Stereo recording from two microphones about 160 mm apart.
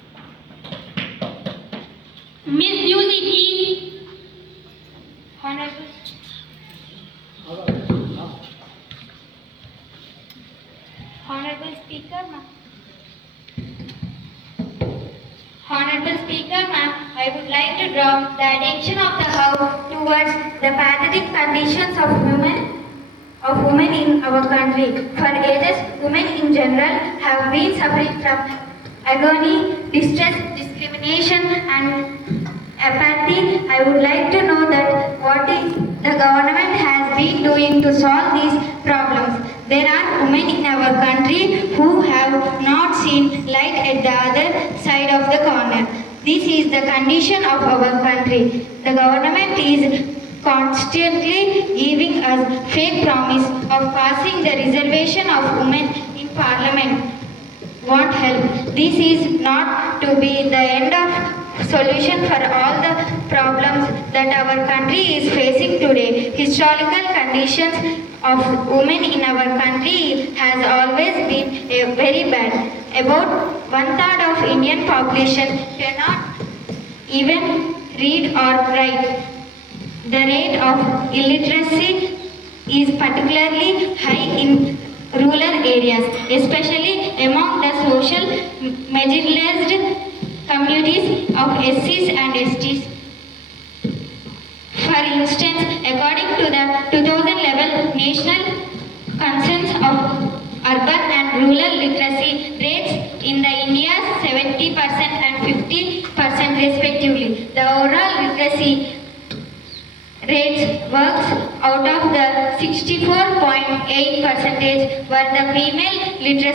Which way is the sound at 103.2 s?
60° left (ahead or behind).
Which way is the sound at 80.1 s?
55° left (ahead or behind).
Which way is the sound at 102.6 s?
60° left (ahead or behind).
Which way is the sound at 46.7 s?
55° left (ahead or behind).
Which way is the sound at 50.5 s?
55° left (ahead or behind).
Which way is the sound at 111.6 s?
45° left (ahead or behind).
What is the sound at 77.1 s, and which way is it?
A woman's voice, 55° left (ahead or behind).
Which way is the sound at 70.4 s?
55° left (ahead or behind).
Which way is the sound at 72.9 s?
50° left (ahead or behind).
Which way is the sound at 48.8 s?
60° left (ahead or behind).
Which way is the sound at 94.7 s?
60° left (ahead or behind).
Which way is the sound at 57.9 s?
50° left (ahead or behind).